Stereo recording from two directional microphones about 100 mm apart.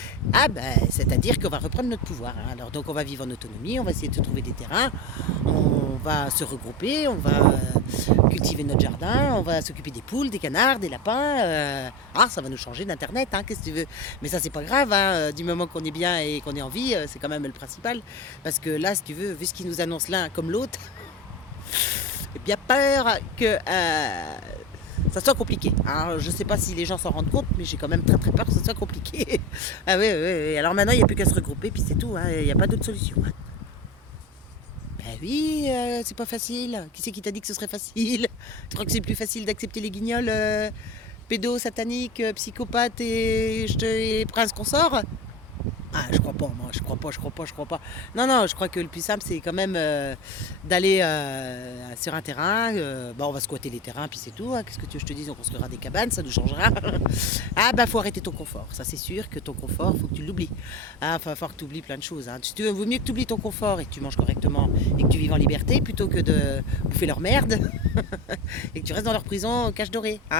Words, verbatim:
Ah ben, c'est-à-dire qu'on va reprendre notre pouvoir. Hein. Alors donc on va vivre en autonomie, on va essayer de se trouver des terrains, on va se regrouper, on va euh, cultiver notre jardin, on va s'occuper des poules, des canards, des lapins. Euh... Ah, ça va nous changer d'Internet, hein, qu'est-ce que tu veux. Mais ça, c'est pas grave, hein, du moment qu'on est bien et qu'on est en vie, c'est quand même le principal. Parce que là, si tu veux, vu ce qu'ils nous annoncent l'un comme l'autre, j'ai bien peur que euh, ça soit compliqué. Alors, je sais pas si les gens s'en rendent compte, mais j'ai quand même très très peur que ça soit compliqué. Ah oui, oui, oui. Alors maintenant, il n'y a plus qu'à se regrouper, puis c'est tout, hein, il n'y a pas d'autre solution. Hein. Ben oui, euh, c'est pas facile. Qui c'est qui t'a dit que ce serait facile? Tu crois que c'est plus facile d'accepter les guignols euh, pédos, sataniques, euh, psychopathes et, et princes consorts? Ah, je crois pas, moi, je crois pas, je crois pas, je crois pas. Non, non, je crois que le plus simple, c'est quand même euh, d'aller euh, sur un terrain. Euh, bah, on va squatter les terrains, puis c'est tout. Hein. Qu'est-ce que tu veux que je te dise? On construira des cabanes, ça nous changera. Ah, bah, faut arrêter ton confort. Ça, c'est sûr que ton confort, faut que tu l'oublies. Ah, il va falloir que tu oublies plein de choses. Hein. Si tu veux, vaut mieux que tu oublies ton confort et que tu manges correctement et que tu vives en liberté plutôt que de bouffer leur merde et que tu restes dans leur prison cache dorée. Hein.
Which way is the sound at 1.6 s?
45° left (ahead or behind).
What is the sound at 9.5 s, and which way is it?
Speech, 20° left (ahead or behind).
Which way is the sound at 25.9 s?
15° left (ahead or behind).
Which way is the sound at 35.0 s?
25° left (ahead or behind).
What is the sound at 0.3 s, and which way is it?
Speech, 20° left (ahead or behind).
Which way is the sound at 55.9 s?
15° left (ahead or behind).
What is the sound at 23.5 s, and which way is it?
Speech, 25° left (ahead or behind).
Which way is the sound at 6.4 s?
20° left (ahead or behind).